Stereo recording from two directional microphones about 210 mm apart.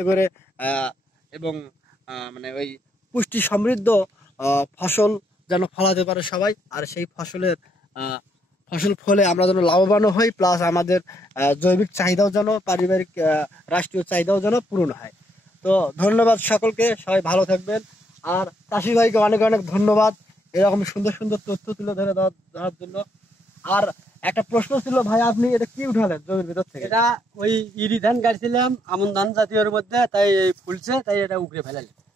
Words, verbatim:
করে এবং মানে ওই পুষ্টি সমৃদ্ধ ফসল যেন ফলাতে পারে সবাই, আর সেই ফসলের ফসল ফলে আমরা যেন লাভবান হই, প্লাস আমাদের জৈবিক চাহিদাও যেন পারিবারিক রাষ্ট্রীয় চাহিদাও যেন পূরণ হয়। তো ধন্যবাদ সকলকে, সবাই ভালো থাকবেন। আর চাষি ভাইকে অনেক অনেক ধন্যবাদ এরকম সুন্দর সুন্দর তথ্য তুলে ধরে দেওয়ার জন্য। আর একটা প্রশ্ন ছিল ভাই, আপনি এটা কি উঠালেন জমির ভিতর থেকে? এটা ওই ইরি ধান গাড়ছিলাম আমন ধান জাতীয়র মধ্যে, তাই ফুলছে, তাই এটা উগড়ে ফেলালেন।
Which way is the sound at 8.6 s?
45° left (ahead or behind).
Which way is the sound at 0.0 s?
10° left (ahead or behind).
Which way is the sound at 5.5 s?
30° left (ahead or behind).